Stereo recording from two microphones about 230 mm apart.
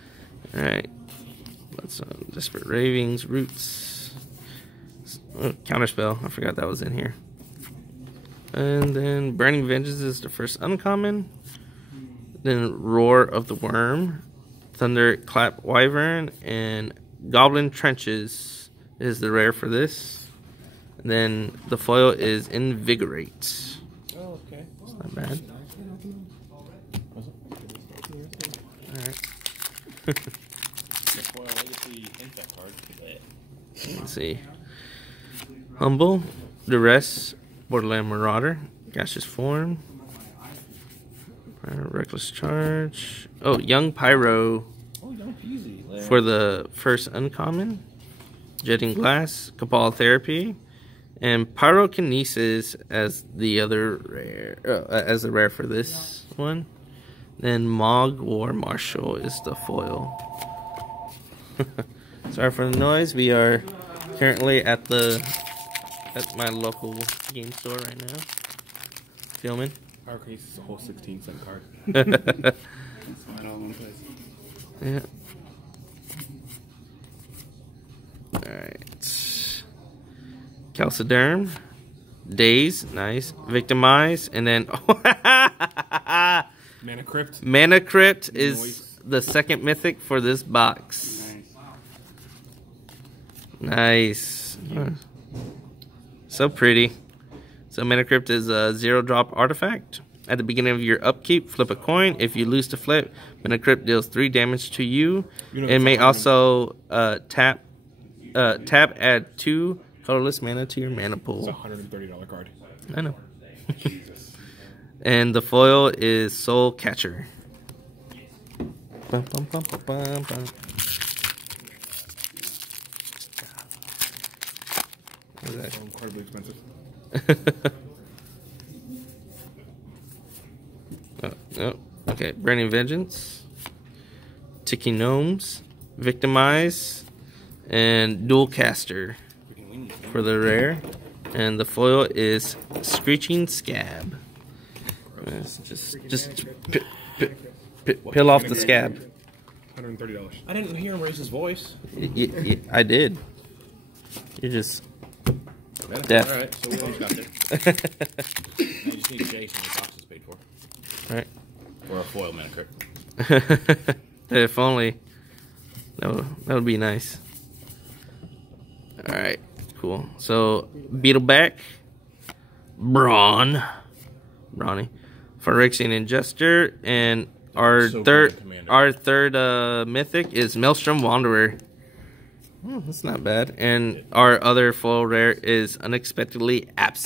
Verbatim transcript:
Alright. Let's uh, Desperate Ravings, Roots. Oh, Counterspell. I forgot that was in here. And then Burning Vengeance is the first uncommon. Then Roar of the Worm, Thunderclap Wyvern, and Goblin Trenches is the rare for this. And then the foil is Invigorate. Oh, okay. It's not bad. Alright. Let's see. Humble, Duress, Borderland Marauder, Gaseous Form, Reckless Charge. Oh, Young Pyro oh, young peasy, for the first uncommon. Jetting Glass, Cabal Therapy, and Pyrokinesis as the other rare, uh, as the rare for this one. Then Mog War Marshal is the foil. Sorry for the noise. We are currently at the at my local game store right now, filming. Our case is a whole sixteen cent card. Yeah. Alright. Calciderm. Daze. Nice. Victimize. And then... Mana Crypt. Mana Crypt is Noise. The second mythic for this box. Nice. Nice. So pretty. So Mana Crypt is a zero drop artifact. At the beginning of your upkeep, flip a coin. If you lose the flip, Mana Crypt deals three damage to you. you know, it may also uh, tap, uh, tap, add two colorless mana to your mana pool. It's a one hundred thirty dollar card. I know. And the foil is Soul Catcher. Bum, bum, bum, bum, bum, bum. What is that? Incredibly expensive. oh, oh, okay. Burning Vengeance, Ticking Gnomes, Victimize, and Dual Caster for the rare. And the foil is Screeching Scab. Just, just p p p peel off the scab. one hundred thirty dollars. I didn't hear him raise his voice. Y y y I did. You're just deaf. All right, so we almost got it. I just need Jason the box is paid for. All right. Or a foil Mana Crypt. If only. That would, that would be nice. All right, cool. So Beetleback, Brawn, Brawny. Phyrexian Ingester, and our so third our third uh, mythic is Maelstrom Wanderer. Oh, that's not bad. And our other foil rare is Unexpectedly Absent.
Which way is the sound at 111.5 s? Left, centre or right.
Right.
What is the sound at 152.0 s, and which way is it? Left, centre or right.
Speech, centre.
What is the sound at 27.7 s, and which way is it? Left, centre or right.
Speech, centre.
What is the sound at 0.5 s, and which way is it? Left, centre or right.
Speech, centre.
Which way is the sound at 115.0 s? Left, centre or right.
Centre.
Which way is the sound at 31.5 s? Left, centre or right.
Centre.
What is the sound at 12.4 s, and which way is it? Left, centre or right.
Speech, centre.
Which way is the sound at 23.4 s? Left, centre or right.
Centre.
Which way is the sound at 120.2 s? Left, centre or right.
Centre.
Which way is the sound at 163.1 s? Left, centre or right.
Centre.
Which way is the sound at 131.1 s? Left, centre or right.
Centre.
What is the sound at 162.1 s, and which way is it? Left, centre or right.
Speech, right.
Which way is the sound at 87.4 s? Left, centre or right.
Centre.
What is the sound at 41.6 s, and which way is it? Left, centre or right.
Speech, centre.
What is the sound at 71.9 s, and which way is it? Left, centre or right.
Speech, centre.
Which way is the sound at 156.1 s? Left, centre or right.
Centre.